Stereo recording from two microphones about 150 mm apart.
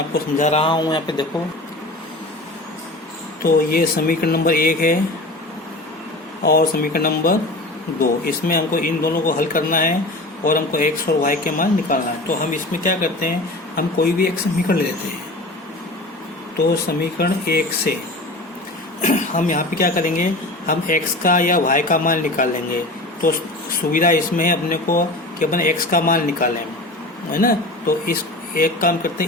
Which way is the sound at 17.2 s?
90° left.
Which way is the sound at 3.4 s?
90° left.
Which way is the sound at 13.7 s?
90° left.